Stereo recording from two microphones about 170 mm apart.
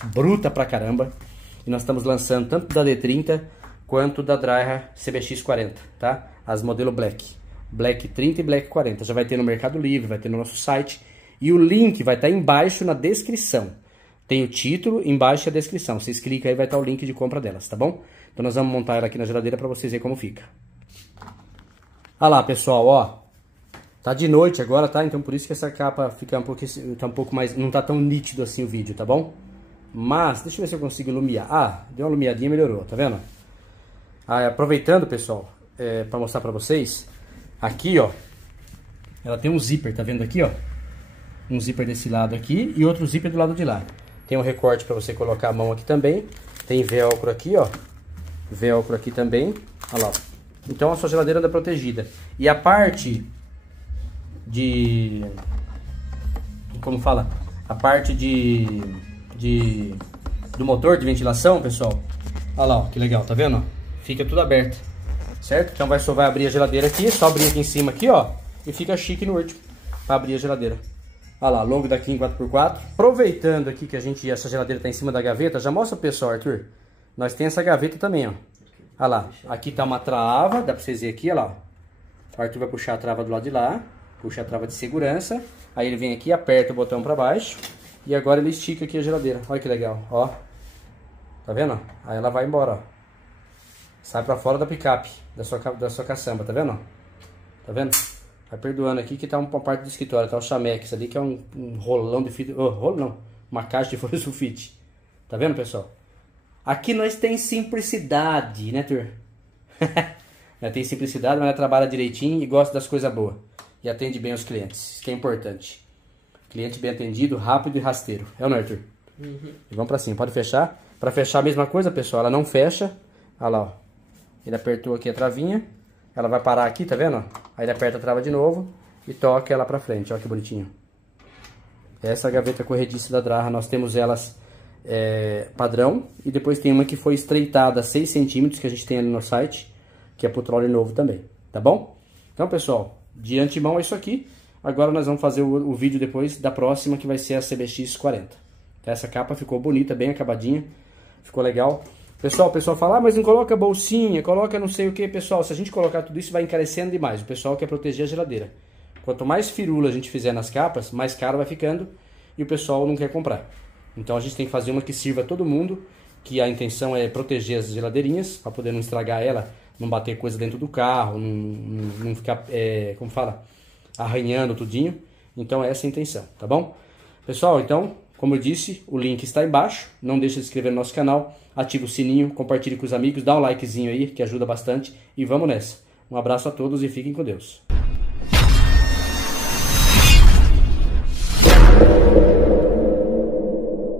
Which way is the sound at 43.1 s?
5° left (ahead or behind).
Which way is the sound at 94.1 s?
20° right (ahead or behind).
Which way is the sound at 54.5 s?
15° left (ahead or behind).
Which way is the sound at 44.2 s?
10° right (ahead or behind).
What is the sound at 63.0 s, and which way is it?
A man's voice, 40° right (ahead or behind).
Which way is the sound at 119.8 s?
15° right (ahead or behind).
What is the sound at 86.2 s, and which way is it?
Speech, centre (ahead or behind).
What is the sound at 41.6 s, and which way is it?
Speech, 10° left (ahead or behind).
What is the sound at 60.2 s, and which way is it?
Speech, 15° right (ahead or behind).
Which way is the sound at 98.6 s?
10° right (ahead or behind).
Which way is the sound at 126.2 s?
20° right (ahead or behind).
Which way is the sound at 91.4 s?
20° right (ahead or behind).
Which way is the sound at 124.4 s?
5° right (ahead or behind).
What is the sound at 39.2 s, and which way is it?
A man's voice, 10° left (ahead or behind).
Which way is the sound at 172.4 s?
5° right (ahead or behind).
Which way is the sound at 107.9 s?
10° right (ahead or behind).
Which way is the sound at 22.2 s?
10° right (ahead or behind).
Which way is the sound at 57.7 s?
20° right (ahead or behind).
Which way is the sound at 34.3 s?
15° right (ahead or behind).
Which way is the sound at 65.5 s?
10° right (ahead or behind).